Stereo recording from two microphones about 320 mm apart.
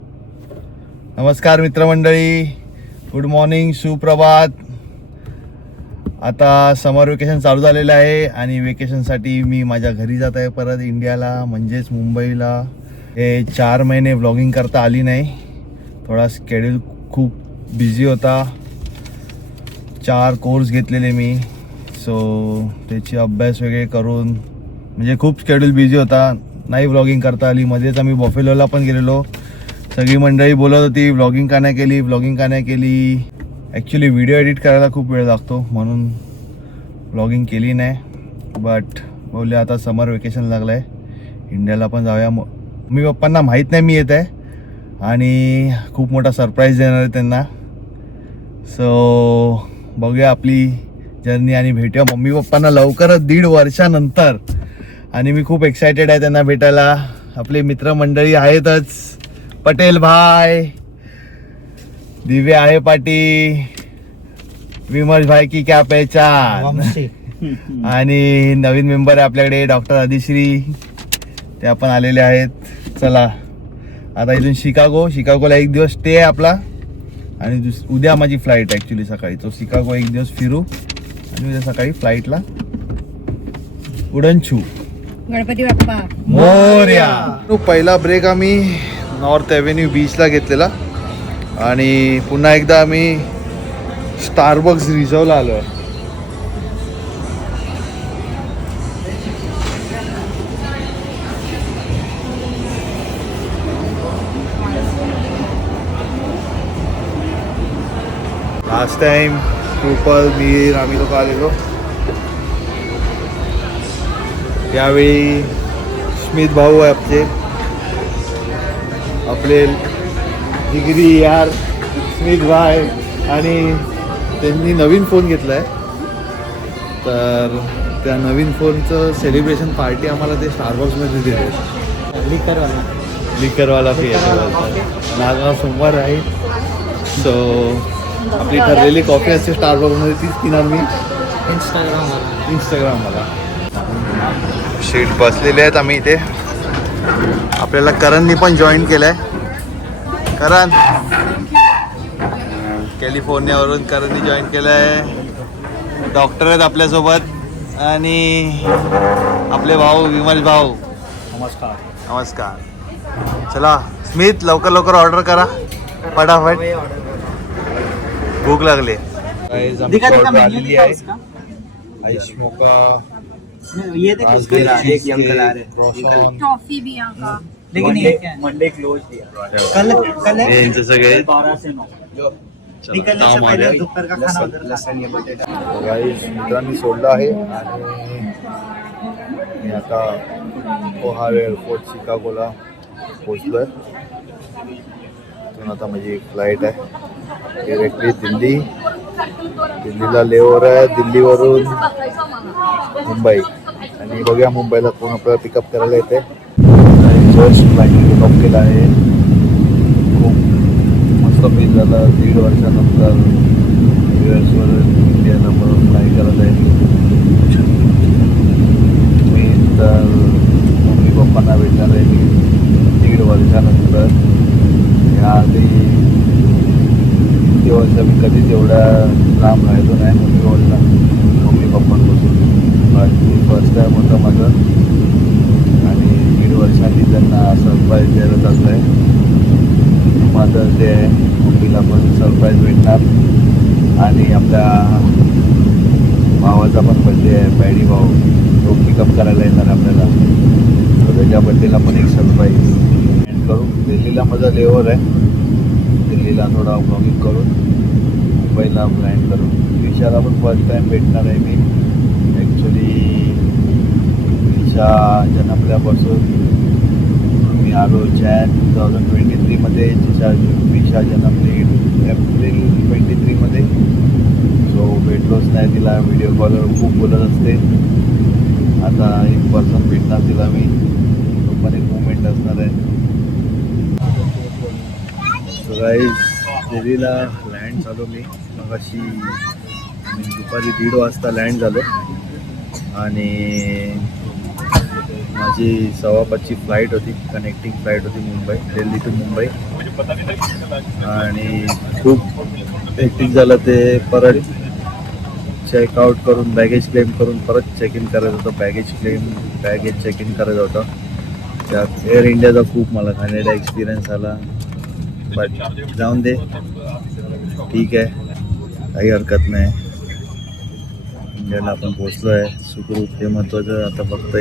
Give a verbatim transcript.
नमस्कार मित्रमंडळी, good morning, सुप्रभात. आता समर वेकेशन चालू झालेलं आहे आणि वेकेशनसाठी मी माझ्या घरी जात आहे परत इंडियाला, म्हणजेच मुंबईला. हे चार महिने व्लॉगिंग करता आली नाही, थोडा स्केड्यूल खूप बिझी होता. चार कोर्स घेतलेले मी, सो त्याची अभ्यास वगैरे करून म्हणजे खूप स्केड्यूल बिझी होता, नाही व्लॉगिंग करता आली. मध्येच आम्ही बफेलोला पण गेलेलो. सगळी मंडळी बोलत होती व्लॉगिंग का नाही केली व्लॉगिंग का नाही केली. ॲक्च्युली व्हिडिओ एडिट करायला खूप वेळ लागतो म्हणून व्लॉगिंग केली नाही. बट बोलले आता समर वेकेशन लागलं आहे, इंडियाला पण जाऊया. मम्मी पप्पांना माहीत नाही मी येत आहे आणि खूप मोठा सरप्राईज देणार आहे त्यांना. सो बघूया आपली जर्नी आणि भेटूया मम्मी पप्पांना लवकरच दीड वर्षानंतर. आणि मी खूप एक्सायटेड आहे त्यांना भेटायला. आपले मित्रमंडळी आहेतच, पटेल भाई, दिव्य आहे पाटी, विमर्श भाई की क्या पहचान, आणि नवीन मेंबर आहे आपल्याकडे डॉक्टर आदिश्री, त्या पण आलेले आहेत. चला आता इथून शिकागो शिकागोला एक दिवस स्टे आहे आपला आणि दुस उद्या माझी फ्लाईट ॲक्च्युली सकाळी. तो शिकागो एक दिवस फिरू आणि उद्या सकाळी फ्लाईटला उडन छू. गणपती बाप्पा मोरया. तो पहिला ब्रेक आम्ही नॉर्थ ॲव्हेन्यू बीचला घेतलेला आणि पुन्हा एकदा आम्ही स्टारबक्स रिझर्वला आलो आहे. लास्ट टाइम कृपल मीर आम्ही लोक आलेलो, यावेळी स्मित भाऊ आहे आपले आपले डिग्री यार स्मित भाई, आणि त्यांनी नवीन फोन घेतला आहे. तर त्या नवीन फोनचं सेलिब्रेशन पार्टी आम्हाला ते स्टारबक्समध्ये दिले. लिकरवाला लिकरवाला फी नागा सोमवार आहे. सो आपली ठरलेली कॉफी असते स्टारबक्समध्ये, तीच पिणार मी. इंस्टाग्राम इंस्टाग्रामला सीट बसलेले आहेत आम्ही इथे. आपल्याला करणनी पण जॉईन केलं आहे. करण कॅलिफोर्नियावरून करणनी जॉईन केलं आहे. डॉक्टर आहेत आपल्यासोबत आणि आपले भाऊ विमल भाऊ. नमस्कार नमस्कार. चला स्मित लवकर लवकर ऑर्डर करा फटाफट, भूक लागली. आईश मोका ये देखो एक अंकल आ रहे हैं, टॉफी भी यहाँ का, लेकिन ये क्या है मंडे क्लोज दिया कल कल है इनसे सगे बारह से नौ जो निकलने से पहले दोपहर का खाना उधर लसन ये बटेटा गाइस मित्रांनी सोडला आहे आणि आता ओहार एअरपोर्ट शिकागोला पोहोचलोय. तिथून आता माझी फ्लाईट आहे डायरेक्टली दिल्ली. दिल्लीला लेओव्हर आहे, दिल्लीवरून मुंबई आणि बघूया मुंबईला कोण आपल्याला पिकअप करायला येते. जस्ट फ्लाईट पिकअप केला आहे. खूप मस्त फील झालं. दीड वर्षानंतर यू एसवर इंडियाला परत फ्लाय करत आहे. मी तर मम्मी पप्पांना भेटणार आहे मी दीड वर्षानंतर. याआधी किती वर्ष मी कधीच एवढ्या लांब राहिलो नाही मम्मी वडिला मम्मी पप्पांपासून. बाकी फर्स्ट टाईम होतं माझं आणि दीड वर्षांनी त्यांना सरप्राईज द्यायला चाललं आहे. मदर्स डे आहे, मम्मीला पण सरप्राईज भेटणार आणि आपल्या भावाचा पण बड्डे आहे, पॅडी भाऊ, तो पिकअप करायला येणार आपल्याला. तर त्याच्या बड्डेला पण एक सरप्राईज एंड करू. दिल्लीला माझा लेओव्हर आहे. दिल्लीला थोडा ब्लॉगिंग करून मुंबईला प्लॅन करून. विशाला पण फर्स्ट टाईम भेटणार आहे मी. ॲक्च्युली विशा जन्मल्यापासून मी आलो जॅन टू थाउजंड ट्वेंटी थ्रीमध्ये. जिच्या विशा जन्मली एप्रिल ट्वेंटी थ्रीमध्ये. सो भेटलोच नाही तिला. व्हिडिओ कॉलवर खूप बोलत असते. आता इन पर्सन भेटणार तिला मी. तो पण एक मुवमेंट असणार आहे. गाईज दिल्लीला लँड झालो मी मगाशी. दुपारी दीड वाजता लँड झालो आणि माझी सव्वा पाचची फ्लाईट होती, कनेक्टिंग फ्लाईट होती मुंबई, दिल्ली टू मुंबई. आणि खूप हेक्टिक झालं ते. परत चेकआउट करून बॅगेज क्लेम करून परत चेक इन करायचं होतं. Baggage claim baggage check in करायचं होतं. त्यात एअर इंडियाचा खूप मला घाणेरडा एक्सपिरियन्स आला. बट जाऊन दे, ठीक आहे, काही हरकत नाही. इंडियाला आपण पोचलो आहे सुखरूप, हे महत्त्वाचं. आता फक्त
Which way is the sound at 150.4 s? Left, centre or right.
Centre.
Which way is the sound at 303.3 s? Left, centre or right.
Centre.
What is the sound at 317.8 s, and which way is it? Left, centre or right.
Speech, centre.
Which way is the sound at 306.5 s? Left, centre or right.
Centre.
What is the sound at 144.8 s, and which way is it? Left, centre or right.
Speech, centre.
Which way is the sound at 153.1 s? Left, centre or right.
Centre.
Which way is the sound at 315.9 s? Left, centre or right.
Centre.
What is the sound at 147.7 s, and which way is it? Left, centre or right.
Speech, centre.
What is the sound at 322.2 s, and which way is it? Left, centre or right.
Speech, centre.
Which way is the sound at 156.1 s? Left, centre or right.
Left.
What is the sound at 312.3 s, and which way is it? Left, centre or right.
Speech, centre.